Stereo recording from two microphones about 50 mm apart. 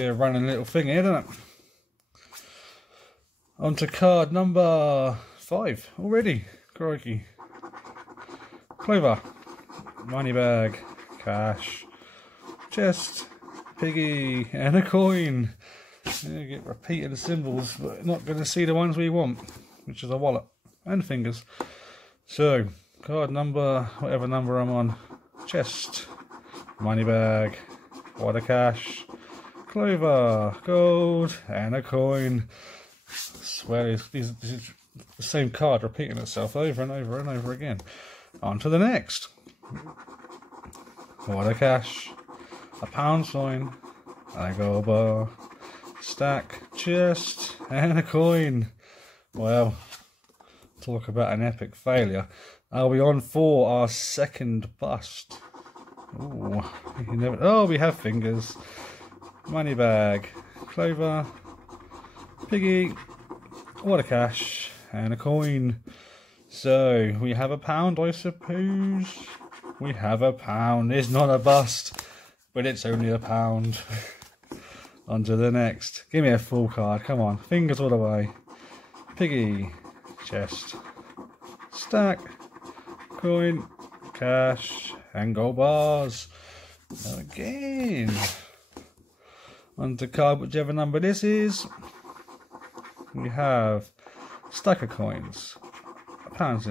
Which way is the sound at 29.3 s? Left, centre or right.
Left.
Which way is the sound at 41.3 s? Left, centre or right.
Centre.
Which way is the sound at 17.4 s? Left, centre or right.
Right.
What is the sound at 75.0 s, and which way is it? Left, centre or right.
Speech, centre.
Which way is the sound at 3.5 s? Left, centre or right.
Centre.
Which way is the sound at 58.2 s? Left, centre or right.
Left.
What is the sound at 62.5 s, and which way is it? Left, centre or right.
Speech, left.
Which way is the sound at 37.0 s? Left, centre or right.
Right.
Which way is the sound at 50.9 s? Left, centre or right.
Centre.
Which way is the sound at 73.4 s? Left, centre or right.
Right.